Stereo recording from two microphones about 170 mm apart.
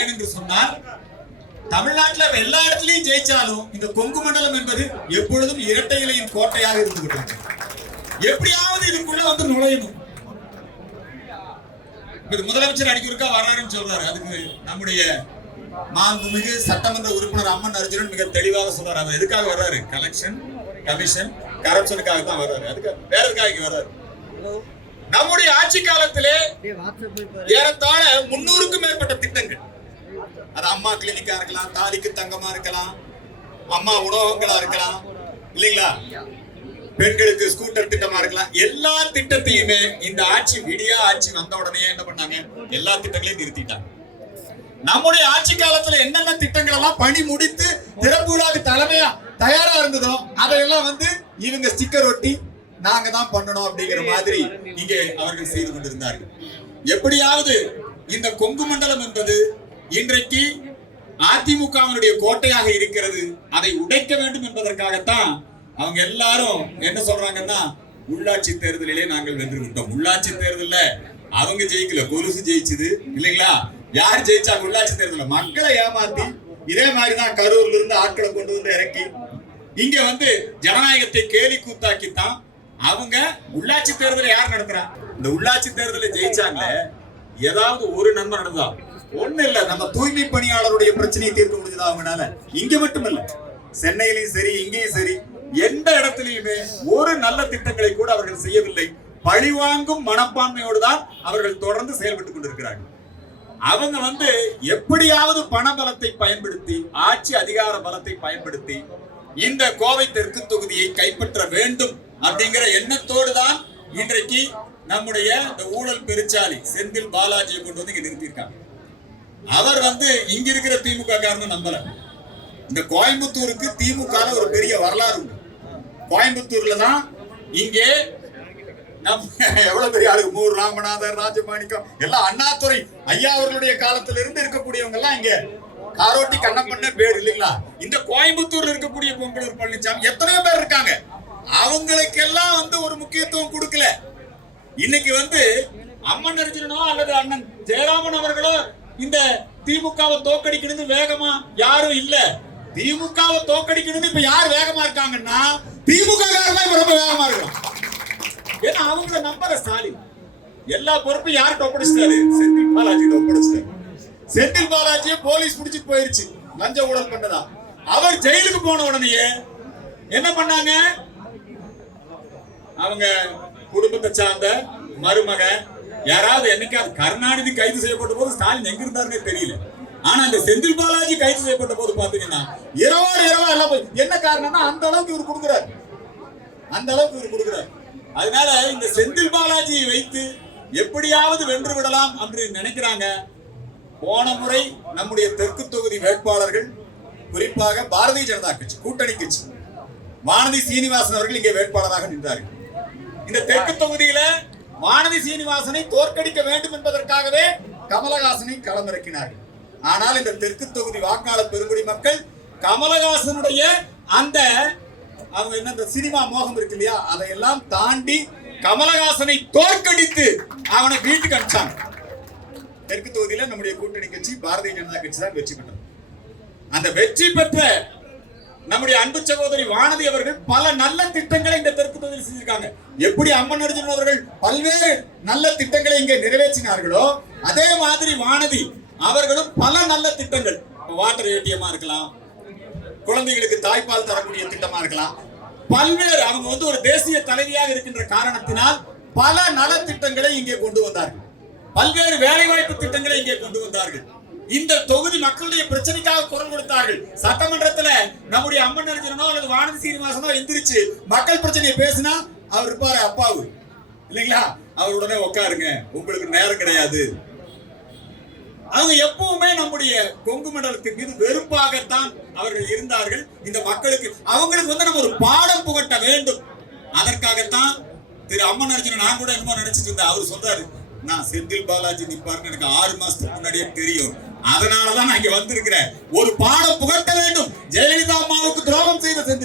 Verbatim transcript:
என்று சொன்னால் தமிழ்நாட்டில் எல்லா இடத்திலையும் ஜெயிச்சாலும் இந்த கொங்கு மண்டலம் என்பது எப்பொழுதும் இரட்டை இலையின் கோட்டையாக இருந்து விட்டாங்க. எப்படியாவது இதுக்குள்ள வந்து நுழையணும். முதலமைச்சர் அடிக்கொருக்கா வர்றாருன்னு சொல்றாரு. அதுக்கு நம்முடைய மாண்புமிகு சட்டமன்ற உறுப்பினர் அம்மன் அர்ஜுனன் மிக தெளிவாக சொல்றாரு. அவர் எதுக்காக வர்றாரு? கலெக்ஷன், கமிஷன், கரப்ஷனுக்காக தான் வர்றாரு. அதுக்கு வேற எதுக்காக வர்றாரு? நம்முடைய ஆட்சி காலத்திலே ஏறத்தாழ முன்னூறுக்கும் மேற்பட்ட திட்டங்கள், அது அம்மா கிளினிக்கா இருக்கலாம், தாலிக்கு தங்கமா இருக்கலாம், அம்மா உணவகங்களா இருக்கலாம், இல்லைங்களா, பெண்களுக்கு ஸ்கூட்டர் திட்டமா இருக்கலாம், எல்லா திட்டத்தையுமே இந்த ஆட்சி விடியா ஆட்சி வந்த உடனே என்ன பண்ணாங்க? எல்லா திட்டங்களையும் நிறுத்திட்டாங்க. நம்முடைய ஆட்சி காலத்துல என்னென்ன திட்டங்கள் எல்லாம் பணி முடித்து திறப்பு விழாவுக்கு தலைமையா தயாரா இருந்ததோ அதையெல்லாம் வந்து இவங்க ஸ்டிக்கர் ஒட்டி நாங்க தான் பண்ணணும் அப்படிங்கிற மாதிரி இங்கே அவர்கள் செய்து கொண்டிருந்தார்கள். எப்படியாவது இந்த கொங்கு மண்டலம் என்பது இன்றைக்கு அதிமுகவினுடைய கோட்டையாக இருக்கிறது. அதை உடைக்க வேண்டும் என்பதற்காகத்தான் அவங்க எல்லாரும் என்ன சொல்றாங்கன்னா, உள்ளாட்சி தேர்தலிலே நாங்கள் வென்று விட்டோம். உள்ளாட்சி தேர்தல்ல அவங்க ஜெயிக்கல, கொலுசு ஜெயிச்சது, இல்லைங்களா? யார் ஜெயிச்சாங்க? உள்ளாட்சி தேர்தல மக்களை ஏமாத்தி இதே மாதிரிதான் கரூர்ல இருந்து ஆட்களை கொண்டு வந்து இறக்கி இங்க வந்து ஜனநாயகத்தை கேலி கூத்தாக்கித்தான் அவங்க உள்ளாட்சி தேர்தலை யார் நடத்துறா? இந்த உள்ளாட்சி தேர்தலை ஜெயிச்சாங்க. ஏதாவது ஒரு நன்மை நடந்தா? ஒண்ணு இல்ல. நம்ம தூய்மை பணியாளருடைய பிரச்சனையை தீர்க்க முடிஞ்சதா அவங்களால? இங்க மட்டும் இல்ல, சென்னையிலையும் சரி, இங்கேயும் சரி, எந்த இடத்திலையுமே ஒரு நல்ல திட்டங்களை கூட அவர்கள் செய்யவில்லை. பழிவாங்கும் மனப்பான்மையோடு தான் அவர்கள் தொடர்ந்து செயல்பட்டுக் கொண்டிருக்கிறார்கள். அவங்க வந்து எப்படியாவது பண பலத்தை பயன்படுத்தி, ஆட்சி அதிகார பலத்தை பயன்படுத்தி இந்த கோவை தெற்கு தொகுதியை கைப்பற்ற வேண்டும் அப்படிங்கிற எண்ணத்தோடு தான் இன்றைக்கு நம்முடைய இந்த ஊழல் பெருச்சாலி செந்தில் பாலாஜியை கொண்டு வந்து இங்க நிறுத்தியிருக்காங்க. அவர் வந்து இங்க இருக்கிற திமுக காரணம் நம்பல. இந்த கோயம்புத்தூருக்கு திமுக ஒரு பெரிய வரலாறு உண்டு. கோயம்புத்தூர்ல தான் இங்கே நம்ம எவ்வளவு பெரிய ஆளு, மூர் ராமநாதர், ராஜமாணிக்கம் எல்லாம் அண்ணாதுரை ஐயா அவர்களுடைய காலத்துல இருந்து இருக்கக்கூடியவங்க எல்லாம் இங்க காரோட்டி கண்ணப்பண்ண பேர் இல்லைங்களா? இந்த கோயம்புத்தூர்ல இருக்கக்கூடிய பொங்கலூர் பழனிசாமி எத்தனையோ பேர் இருக்காங்க. அவங்களுக்கெல்லாம் வந்து ஒரு முக்கியத்துவம் கொடுக்கல. இன்னைக்கு வந்து அம்மன் அர்ஜுனனோ அல்லது அண்ணன் ஜெயராமன் அவர்களோ இந்த திமுகவை தோக்கடிக்கணும்னு வேகமா யாரும் இல்ல. திமுகவை தோக்கடிக்கணும்னு இப்ப யார் வேகமா இருக்காங்கன்னா திமுக காரங்க ரொம்ப வேகமா இருக்கும். ஏன்னா அவங்கள நம்பற ஸ்டாலின் எல்லா பொறுப்பும் யார்கிட்ட ஒப்படைச்சிட்டாரு? செந்தில் பாலாஜிட்ட ஒப்படைச்சிட்டாரு. செந்தில் பாலாஜியை போலீஸ் பிடிச்சிட்டு போயிருச்சு லஞ்ச ஊழல் பண்ணதா. அவர் ஜெயிலுக்கு போன உடனே என்ன பண்ணாங்க? அவங்க குடும்பத்தை சார்ந்த மருமக யாராவது என்னைக்காவது கருணாநிதி கைது செய்யப்பட்ட போது ஸ்டாலின் எங்க இருந்தாருன்னே தெரியல. ஆனா இந்த செந்தில் பாலாஜி கைது செய்யப்பட்ட போது பாத்தீங்கன்னா இரவோடு இரவா எல்லாம் போய் என்ன காரணம்னா அந்த அளவுக்கு இவர் கொடுக்குறாரு, அந்த அளவுக்கு இவர் கொடுக்குறாரு. அதனால இந்த செந்தில் பாலாஜியை வைத்து எப்படியாவது வென்று விடலாம் என்று நினைக்கிறாங்க. போன முறை நம்முடைய தெற்கு தொகுதி வேட்பாளர்கள், குறிப்பாக பாரதிய ஜனதா கட்சி கூட்டணி கட்சி வானதி சீனிவாசன் அவர்கள் இங்கே வேட்பாளராக நின்றார்கள். இந்த தெற்கு தொகுதியில வானதி சீனிவாசனை தோற்கடிக்க வேண்டும் என்பதற்காகவே கமலஹாசனை களமிறக்கினார்கள். ஆனால் இந்த தெற்கு தொகுதி வாக்காளர் பெருங்குடி மக்கள் கமலஹாசனுடைய அந்த அவங்க என்ன சினிமா மோகம் இருக்கு இல்லையா, அதையெல்லாம் தாண்டி கமலஹாசனை தோற்கடித்து அவனை வீட்டுக்கு அனுப்பிச்சாங்க. தெற்கு தொகுதியில நம்முடைய கூட்டணி கட்சி பாரதிய ஜனதா கட்சி தான் வெற்றி பெற்றது. அந்த வெற்றி பெற்ற நம்முடைய அன்பு சகோதரி வானதி அவர்கள் பல நல்ல திட்டங்களை இந்த தெற்கு தொகுதியில் செஞ்சிருக்காங்க. எப்படி அம்மன் அர்ஜுனன் அவர்கள் பல்வேறு நல்ல திட்டங்களை இங்கே நிறைவேற்றினார்களோ அதே மாதிரி வானதி அவர்களும் பல நல்ல திட்டங்கள், வாட்டர் ஏடிஎம்மா இருக்கலாம், குழந்தைகளுக்கு தாய்ப்பால் தரக்கூடிய திட்டமா இருக்கலாம், பல்வேறு அவங்க வந்து ஒரு தேசிய தலைவியாக இருக்கின்ற காரணத்தினால் பல நல திட்டங்களை இங்கே கொண்டு வந்தார்கள். பல்வேறு வேலை வாய்ப்பு திட்டங்களை இங்கே கொண்டு வந்தார்கள். இந்த தொகுதி மக்களுடைய பிரச்சனைக்காக குரல் கொடுத்தார்கள். சட்டமன்றத்தில் நம்முடைய அம்மன் அர்ஜுனனோ அல்லது வானதி சீனிவாசனோ எந்திரிச்சு மக்கள் பிரச்சனையை பேசினா அவர் இருப்பாரு அப்பாவு இல்லைங்களா, அவர் உடனே உட்காருங்க, உங்களுக்கு நேரம் கிடையாது. அவங்க எப்பவுமே நம்முடைய கொங்கு மண்டலத்தின் மீது வெறுப்பாகத்தான் அவர்கள் இருந்தார்கள். இந்த மக்களுக்கு அவங்களுக்கு வந்து நம்ம ஒரு பாடம் புகட்ட வேண்டும். அதற்காகத்தான் திரு அம்மன் அர்ஜுனன் நான் கூட என்னமோ நினைச்சிட்டு இருந்தேன். அவர் சொல்றாரு, நான் செந்தில் பாலாஜி நிப்பாருன்னு எனக்கு ஆறு மாசத்துக்கு முன்னாடியே தெரியும், அதனாலதான் நான் இங்க வந்திருக்கிறேன், ஒரு பாடம் புகட்ட வேண்டும். ஜெயலலிதா அம்மாவுக்கு துரோகம் செய்த செந்தில்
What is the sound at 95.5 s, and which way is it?
A man's voice, 20° left (ahead or behind).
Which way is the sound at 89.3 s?
15° left (ahead or behind).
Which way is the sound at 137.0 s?
20° right (ahead or behind).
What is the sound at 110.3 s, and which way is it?
A man's voice, 35° right (ahead or behind).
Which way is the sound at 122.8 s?
75° right (ahead or behind).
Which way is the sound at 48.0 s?
40° left (ahead or behind).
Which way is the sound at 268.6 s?
70° right (ahead or behind).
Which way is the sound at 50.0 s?
80° right.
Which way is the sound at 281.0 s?
80° right.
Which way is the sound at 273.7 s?
80° right.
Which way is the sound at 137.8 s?
55° right (ahead or behind).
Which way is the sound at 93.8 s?
15° left (ahead or behind).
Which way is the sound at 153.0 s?
25° left (ahead or behind).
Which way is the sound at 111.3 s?
90° right.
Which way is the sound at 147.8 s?
40° left (ahead or behind).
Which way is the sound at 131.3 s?
20° left (ahead or behind).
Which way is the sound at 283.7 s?
80° right.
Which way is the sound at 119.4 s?
75° right (ahead or behind).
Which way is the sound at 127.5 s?
90° right.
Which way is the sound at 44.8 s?
40° right (ahead or behind).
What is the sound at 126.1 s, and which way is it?
A man's voice, 75° right (ahead or behind).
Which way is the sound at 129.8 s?
30° right (ahead or behind).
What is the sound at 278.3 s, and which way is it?
A man's voice, 90° right.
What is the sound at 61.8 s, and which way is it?
A man's voice, 75° right (ahead or behind).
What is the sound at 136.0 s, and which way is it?
A man's voice, 20° left (ahead or behind).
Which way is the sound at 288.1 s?
70° right (ahead or behind).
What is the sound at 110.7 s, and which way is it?
Speech, 60° right (ahead or behind).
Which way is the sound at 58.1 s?
65° right (ahead or behind).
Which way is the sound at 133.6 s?
60° left (ahead or behind).